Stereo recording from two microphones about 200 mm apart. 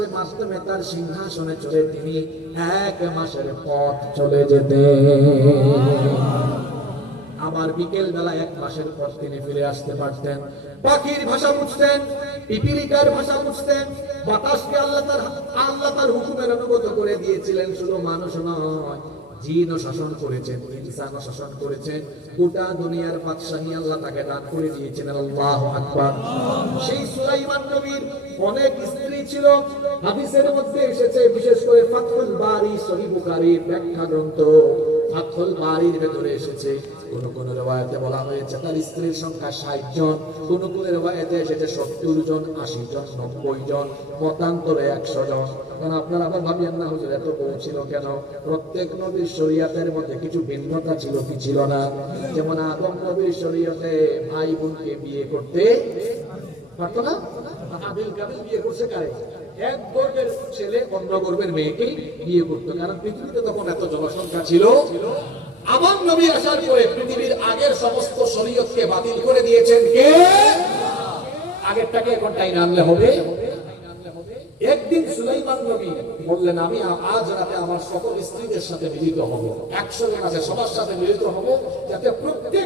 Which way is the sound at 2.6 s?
65° right (ahead or behind).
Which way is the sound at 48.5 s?
65° right (ahead or behind).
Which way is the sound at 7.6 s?
65° right (ahead or behind).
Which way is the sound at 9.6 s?
65° right (ahead or behind).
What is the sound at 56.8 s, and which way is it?
A man's voice, 65° right (ahead or behind).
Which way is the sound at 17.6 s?
65° right (ahead or behind).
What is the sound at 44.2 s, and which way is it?
A man's voice, 65° right (ahead or behind).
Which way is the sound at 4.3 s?
65° right (ahead or behind).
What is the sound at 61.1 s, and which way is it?
A man's voice, 65° right (ahead or behind).